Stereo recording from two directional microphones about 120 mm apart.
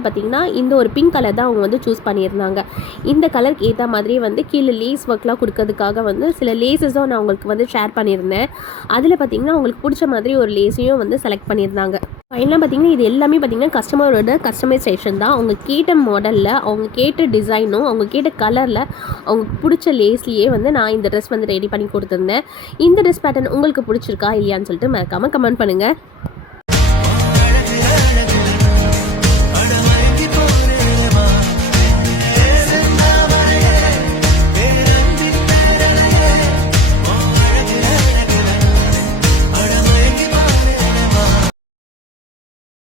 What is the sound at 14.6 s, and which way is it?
Speech, 70° left (ahead or behind).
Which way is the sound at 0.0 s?
50° left (ahead or behind).